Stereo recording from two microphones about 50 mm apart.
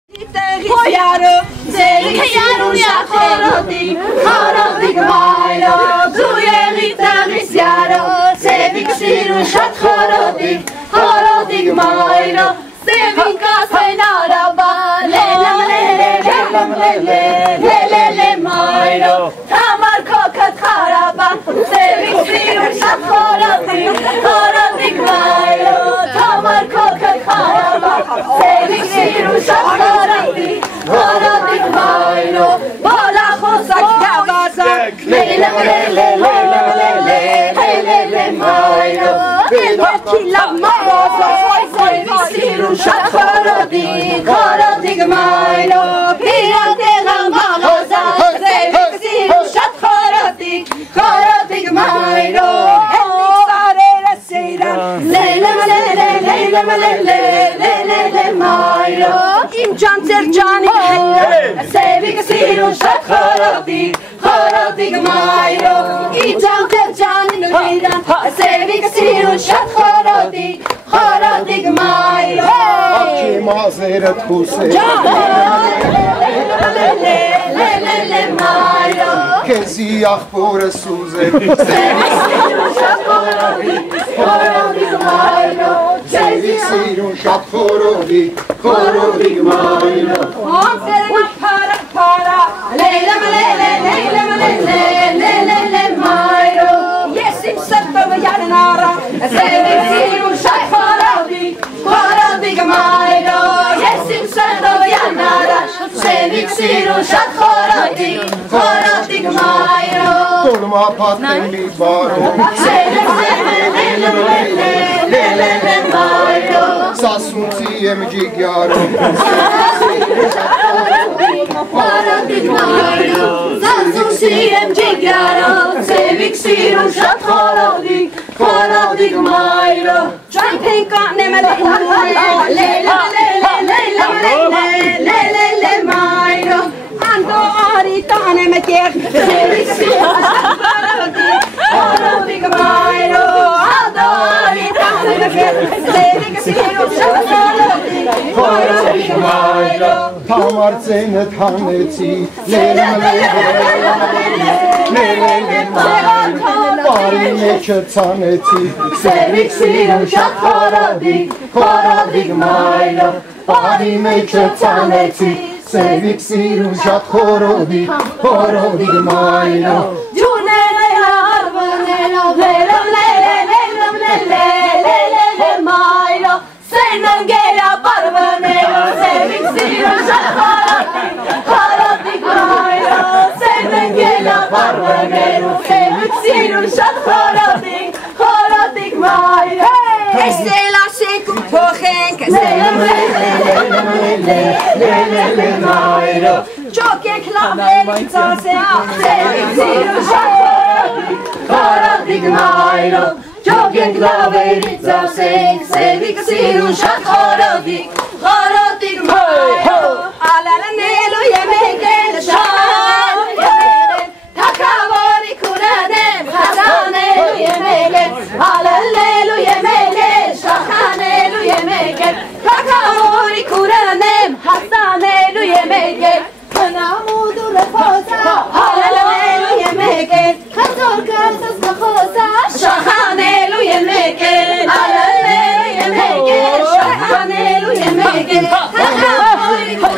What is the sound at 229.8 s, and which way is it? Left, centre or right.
Hands, centre.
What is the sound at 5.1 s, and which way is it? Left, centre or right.
Choir, centre.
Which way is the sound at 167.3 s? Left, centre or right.
Right.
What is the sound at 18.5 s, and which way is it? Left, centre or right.
Choir, right.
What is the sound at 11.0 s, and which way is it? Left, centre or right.
Choir, centre.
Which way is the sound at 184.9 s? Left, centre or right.
Left.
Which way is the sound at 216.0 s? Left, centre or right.
Right.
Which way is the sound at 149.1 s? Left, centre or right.
Centre.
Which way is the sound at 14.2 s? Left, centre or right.
Centre.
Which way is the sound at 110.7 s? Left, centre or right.
Centre.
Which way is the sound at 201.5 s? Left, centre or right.
Centre.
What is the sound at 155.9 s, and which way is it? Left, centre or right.
Speech, centre.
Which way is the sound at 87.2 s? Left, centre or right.
Centre.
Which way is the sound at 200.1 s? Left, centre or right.
Centre.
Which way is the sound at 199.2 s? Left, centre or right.
Left.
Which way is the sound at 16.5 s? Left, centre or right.
Right.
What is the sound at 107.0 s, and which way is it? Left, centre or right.
Music, centre.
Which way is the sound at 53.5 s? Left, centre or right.
Centre.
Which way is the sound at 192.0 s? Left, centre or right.
Centre.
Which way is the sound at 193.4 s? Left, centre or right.
Left.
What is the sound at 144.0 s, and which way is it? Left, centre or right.
Music, centre.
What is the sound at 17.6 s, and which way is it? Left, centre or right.
Choir, centre.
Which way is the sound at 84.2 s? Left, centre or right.
Right.